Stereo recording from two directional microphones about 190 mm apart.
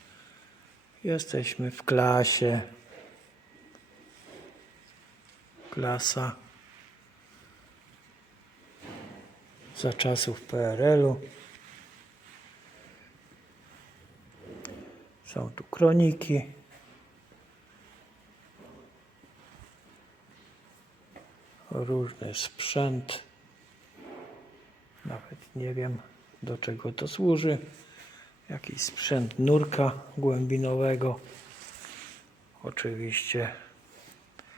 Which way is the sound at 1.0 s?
20° left (ahead or behind).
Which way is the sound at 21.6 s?
20° left (ahead or behind).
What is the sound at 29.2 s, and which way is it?
Speech, 40° left (ahead or behind).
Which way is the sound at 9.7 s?
25° left (ahead or behind).